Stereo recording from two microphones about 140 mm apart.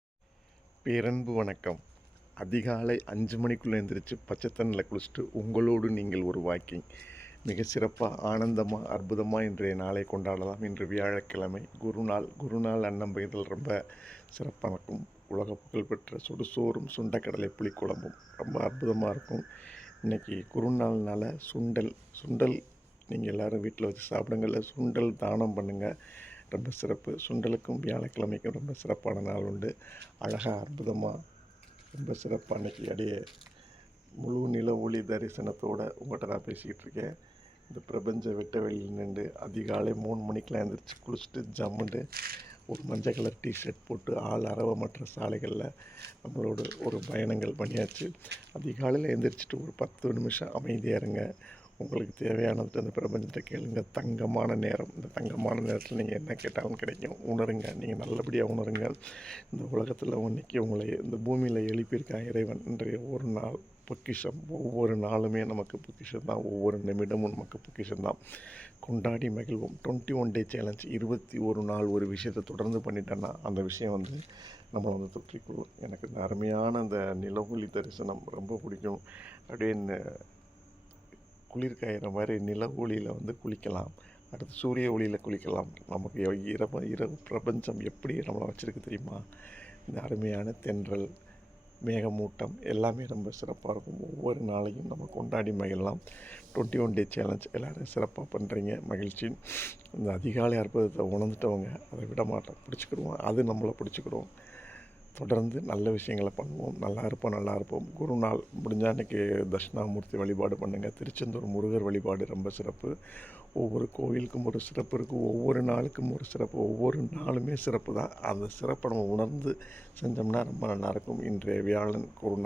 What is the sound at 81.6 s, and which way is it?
Speech, 10° left (ahead or behind).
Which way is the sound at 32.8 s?
40° right (ahead or behind).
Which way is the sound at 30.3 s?
10° right (ahead or behind).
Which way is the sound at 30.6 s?
35° right (ahead or behind).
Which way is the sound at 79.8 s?
5° left (ahead or behind).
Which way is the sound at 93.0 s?
20° right (ahead or behind).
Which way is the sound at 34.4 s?
40° right (ahead or behind).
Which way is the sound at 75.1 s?
50° right (ahead or behind).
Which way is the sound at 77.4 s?
35° right (ahead or behind).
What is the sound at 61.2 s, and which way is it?
Speech, 10° left (ahead or behind).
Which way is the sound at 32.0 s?
55° right (ahead or behind).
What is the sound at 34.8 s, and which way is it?
Speech, 25° right (ahead or behind).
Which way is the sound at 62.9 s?
Centre (ahead or behind).